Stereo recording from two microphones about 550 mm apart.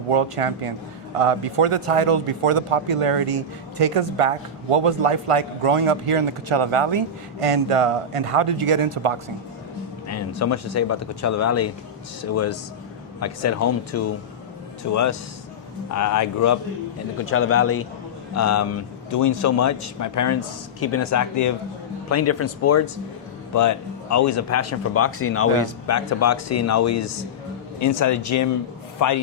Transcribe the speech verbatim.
World champion. Uh, before the titles, before the popularity, take us back. What was life like growing up here in the Coachella Valley, and uh, and how did you get into boxing? And so much to say about the Coachella Valley. It was, like I said, home to to us. I, I grew up in the Coachella Valley, um, doing so much. My parents keeping us active, playing different sports, but always a passion for boxing. Always yeah. back to boxing. Always inside the gym, fighting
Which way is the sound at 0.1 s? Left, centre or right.
Right.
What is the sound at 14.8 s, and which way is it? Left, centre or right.
Speech, left.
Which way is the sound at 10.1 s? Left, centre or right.
Left.